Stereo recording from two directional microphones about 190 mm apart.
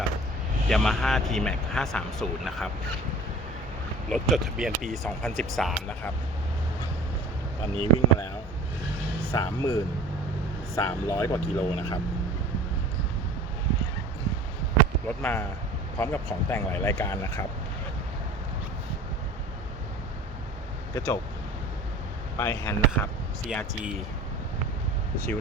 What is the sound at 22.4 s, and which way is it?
Speech, 15° left (ahead or behind).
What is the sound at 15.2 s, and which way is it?
Speech, 10° left (ahead or behind).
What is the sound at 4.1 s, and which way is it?
Speech, centre (ahead or behind).